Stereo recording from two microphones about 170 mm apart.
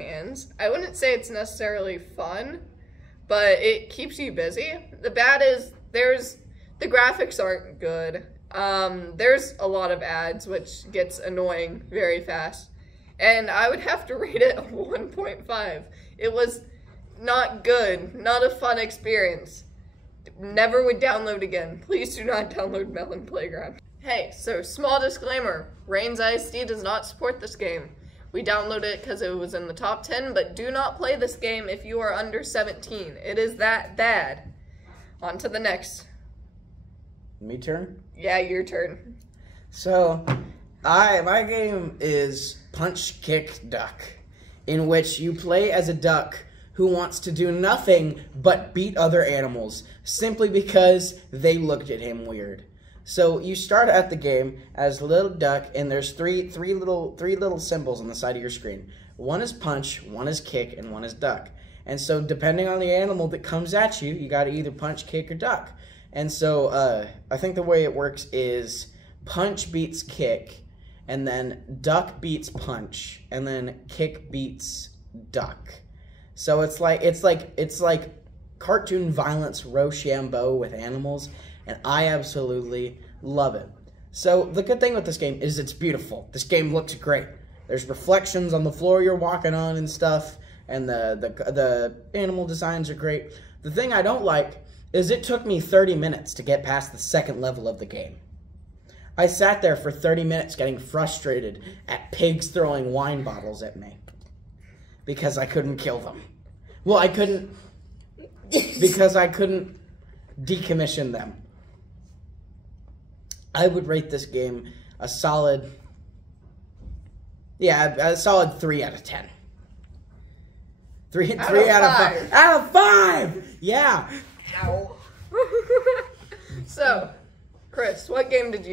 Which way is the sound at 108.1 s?
25° left (ahead or behind).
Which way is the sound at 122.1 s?
20° right (ahead or behind).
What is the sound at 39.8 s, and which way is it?
A man's voice, 20° right (ahead or behind).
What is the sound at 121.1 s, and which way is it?
Speech, 20° right (ahead or behind).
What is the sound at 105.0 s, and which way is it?
Speech, 25° right (ahead or behind).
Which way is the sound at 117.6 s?
20° right (ahead or behind).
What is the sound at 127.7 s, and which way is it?
Speech, centre (ahead or behind).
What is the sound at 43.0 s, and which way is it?
Speech, 20° right (ahead or behind).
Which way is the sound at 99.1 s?
20° right (ahead or behind).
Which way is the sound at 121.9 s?
Centre (ahead or behind).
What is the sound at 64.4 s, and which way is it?
Speech, 20° right (ahead or behind).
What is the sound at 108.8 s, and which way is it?
Speech, 25° right (ahead or behind).